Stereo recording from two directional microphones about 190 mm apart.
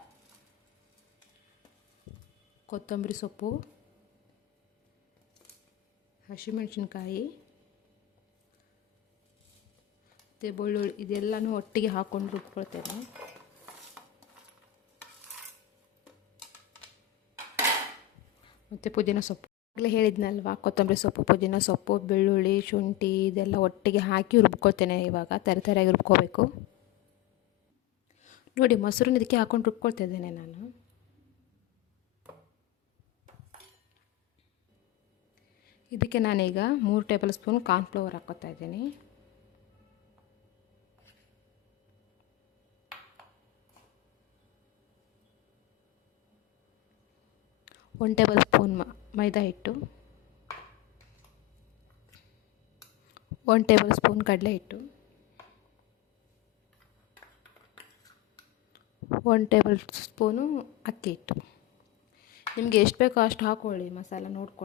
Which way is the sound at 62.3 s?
55° left (ahead or behind).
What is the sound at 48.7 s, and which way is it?
A woman's voice, 55° left (ahead or behind).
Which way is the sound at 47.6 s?
60° left (ahead or behind).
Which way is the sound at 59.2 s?
55° left (ahead or behind).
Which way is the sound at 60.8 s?
55° left (ahead or behind).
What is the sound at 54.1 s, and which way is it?
A woman's voice, 60° left (ahead or behind).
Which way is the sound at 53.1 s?
60° left (ahead or behind).